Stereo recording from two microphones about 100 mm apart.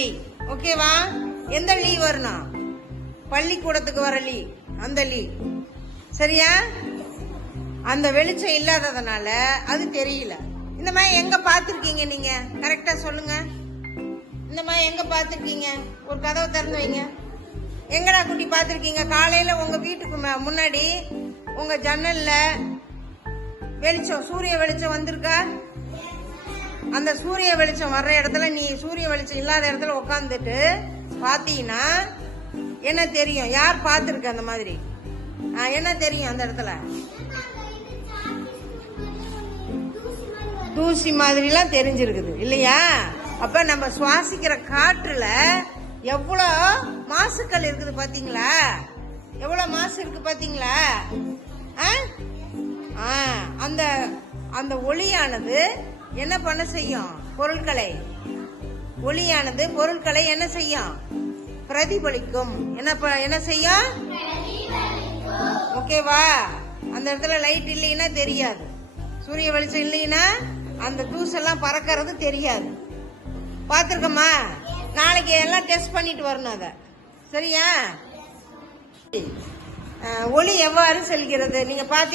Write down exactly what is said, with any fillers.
ஓகேவா? எந்த லீ வரணும்? பள்ளிக்கூடத்துக்கு வர லீ, அந்த லீ. சரியா? அந்த வெளிச்சம் இல்லாததுனால அது தெரியல. இந்த மாதிரி எங்க பாத்துருக்கீங்க நீங்க? கரெக்டா சொல்லுங்க. இந்த மாதிரி எங்க பாத்துருக்கீங்க? ஒரு கதவை திறந்து வைங்க. எங்கடா குட்டி பாத்துருக்கீங்க? காலையில உங்க வீட்டுக்கு முன்னாடி உங்க ஜன்னல்ல வெளிச்சம், சூரிய வெளிச்சம் வந்திருக்கா? அந்த சூரிய வெளிச்சம் வர்ற இடத்துல நீ சூரிய வெளிச்சம் இல்லாத இடத்துல உட்காந்துட்டு பாத்தீங்கன்னா என்ன தெரியும்? யார் பாத்துருக்க அந்த மாதிரி? என்ன தெரியும் அந்த இடத்துல? தூசி மாதிரி எல்லாம் தெரிஞ்சிருக்குது இல்லையா? அப்ப நம்ம சுவாசிக்கிற காற்றுல எவ்வளவு மாசுக்கள் இருக்குது பாத்தீங்களா? எவ்வளவு மாசு இருக்கு பாத்தீங்களா? அந்த அந்த ஒளியானது என்ன பண்ண செய்யும்? பொருட்களை ஒளியானது பொருட்களை என்ன செய்யும்? பிரதிபலிக்கும். என்ன என்ன செய்யும்? ஓகேவா? அந்த இடத்துல லைட் இல்லைன்னா தெரியாது, சூரிய வெளிச்சம் இல்லைன்னா அந்த தூசெல்லாம் பறக்கிறது தெரியாது. பாத்துருக்கோமா? நாளைக்கு எல்லாம் டெஸ்ட் பண்ணிட்டு வரணும் அத. சரியா? ஒளி எவ்வாறு செல்கிறது நீங்க பாத்தீங்க?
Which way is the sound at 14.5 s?
40° left (ahead or behind).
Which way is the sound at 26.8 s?
20° left (ahead or behind).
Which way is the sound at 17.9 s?
20° left (ahead or behind).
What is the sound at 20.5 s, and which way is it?
Music, 25° left (ahead or behind).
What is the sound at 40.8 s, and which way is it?
Music, 15° left (ahead or behind).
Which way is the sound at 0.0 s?
15° left (ahead or behind).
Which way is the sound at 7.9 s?
30° left (ahead or behind).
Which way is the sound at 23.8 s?
20° left (ahead or behind).